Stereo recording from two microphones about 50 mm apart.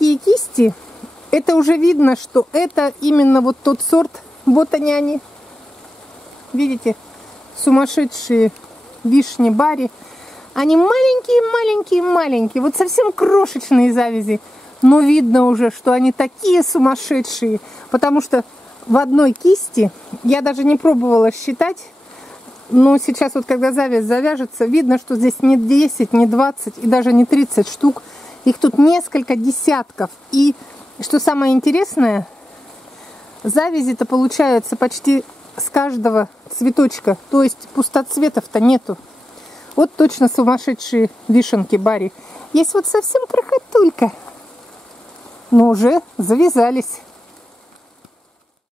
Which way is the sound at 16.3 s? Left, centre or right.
Centre.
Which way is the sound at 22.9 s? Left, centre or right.
Centre.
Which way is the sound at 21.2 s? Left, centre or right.
Centre.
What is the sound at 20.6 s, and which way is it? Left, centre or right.
Speech, left.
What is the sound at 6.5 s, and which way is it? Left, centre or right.
Speech, centre.